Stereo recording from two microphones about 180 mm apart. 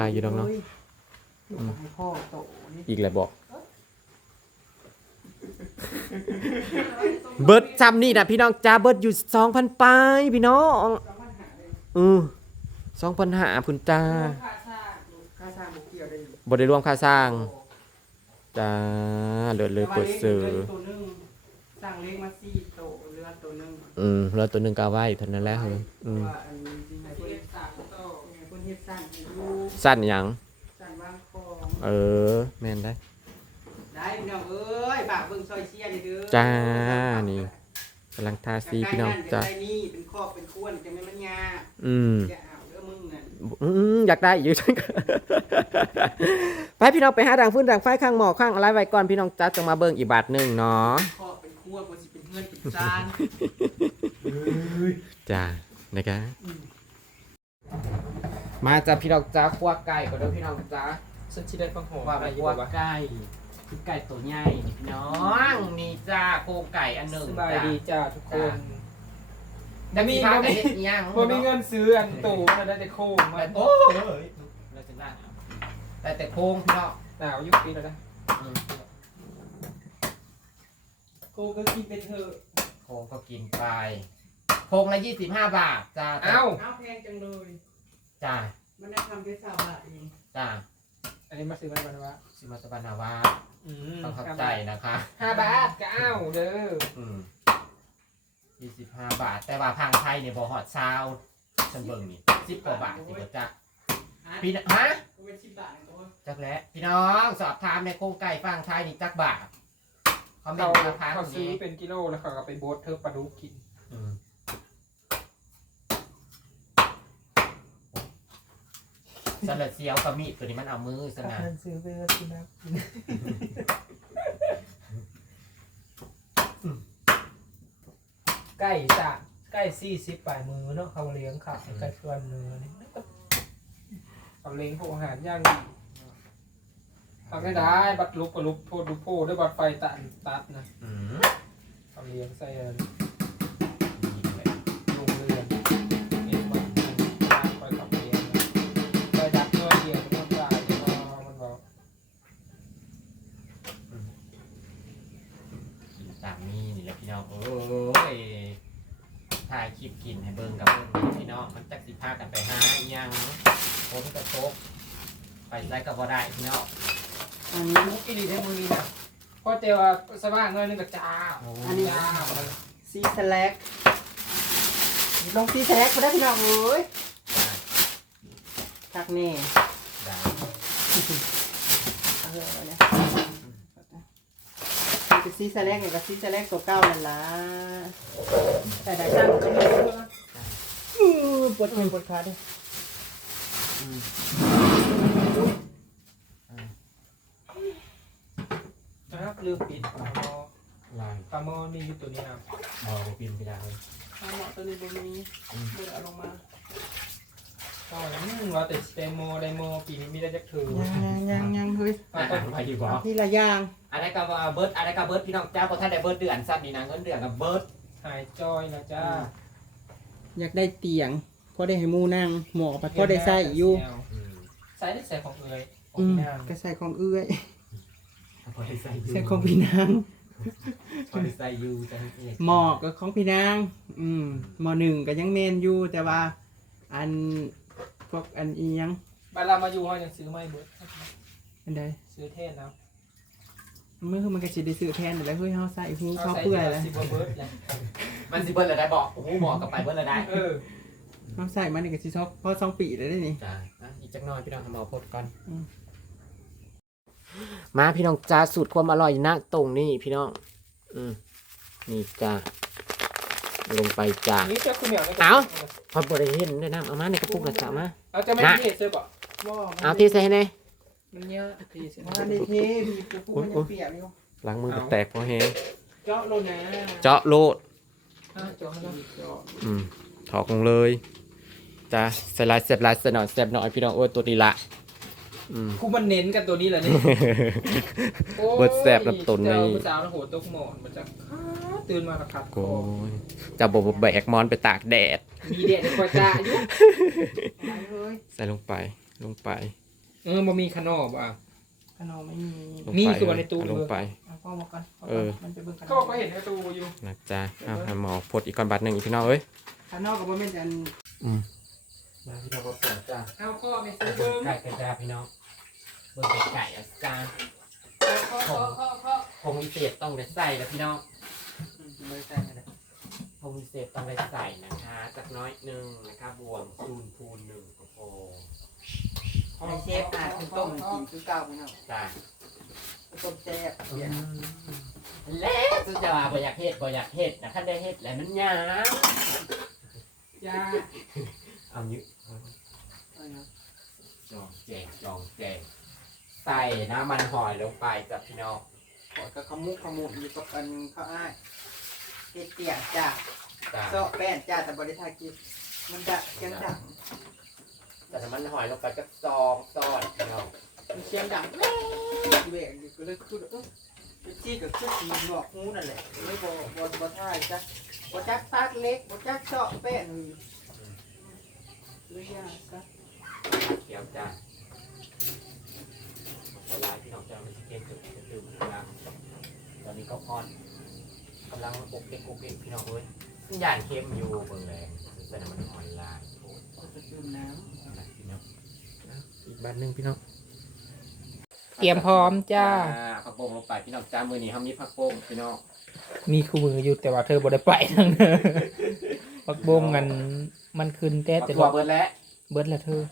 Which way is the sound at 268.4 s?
10° left (ahead or behind).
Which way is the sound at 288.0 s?
15° right (ahead or behind).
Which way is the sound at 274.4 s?
15° left (ahead or behind).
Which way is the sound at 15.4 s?
15° left (ahead or behind).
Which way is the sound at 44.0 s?
5° left (ahead or behind).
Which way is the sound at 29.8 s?
Centre (ahead or behind).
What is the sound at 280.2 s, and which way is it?
Speech, 10° right (ahead or behind).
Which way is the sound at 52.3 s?
Centre (ahead or behind).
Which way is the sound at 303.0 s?
Centre (ahead or behind).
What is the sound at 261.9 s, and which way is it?
Speech, centre (ahead or behind).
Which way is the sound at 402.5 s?
10° right (ahead or behind).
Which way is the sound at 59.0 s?
55° right (ahead or behind).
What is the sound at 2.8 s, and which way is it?
Speech, 15° left (ahead or behind).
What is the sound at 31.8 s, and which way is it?
Speech, 10° left (ahead or behind).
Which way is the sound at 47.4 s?
15° left (ahead or behind).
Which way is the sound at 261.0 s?
5° left (ahead or behind).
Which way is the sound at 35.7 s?
Centre (ahead or behind).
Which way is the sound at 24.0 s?
20° right (ahead or behind).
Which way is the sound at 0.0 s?
5° left (ahead or behind).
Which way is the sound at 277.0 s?
5° right (ahead or behind).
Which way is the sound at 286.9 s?
10° right (ahead or behind).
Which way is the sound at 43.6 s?
10° right (ahead or behind).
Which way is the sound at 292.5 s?
5° right (ahead or behind).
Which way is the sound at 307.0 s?
Centre (ahead or behind).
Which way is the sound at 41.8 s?
5° right (ahead or behind).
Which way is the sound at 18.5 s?
10° left (ahead or behind).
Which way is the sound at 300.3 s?
65° right (ahead or behind).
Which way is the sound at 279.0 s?
25° right (ahead or behind).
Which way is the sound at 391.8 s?
5° right (ahead or behind).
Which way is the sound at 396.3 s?
10° right (ahead or behind).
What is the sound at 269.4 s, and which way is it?
Speech, centre (ahead or behind).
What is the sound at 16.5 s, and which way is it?
A woman's voice, 5° left (ahead or behind).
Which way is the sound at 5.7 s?
10° left (ahead or behind).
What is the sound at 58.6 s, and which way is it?
Speech, 40° right (ahead or behind).